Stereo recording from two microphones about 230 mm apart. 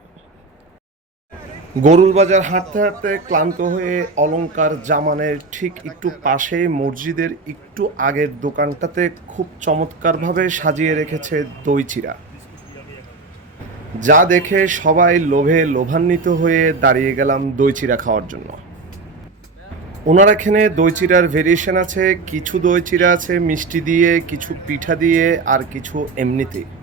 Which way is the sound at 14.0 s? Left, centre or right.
Right.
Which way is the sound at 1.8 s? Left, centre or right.
Right.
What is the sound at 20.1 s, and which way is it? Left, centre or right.
Speech, right.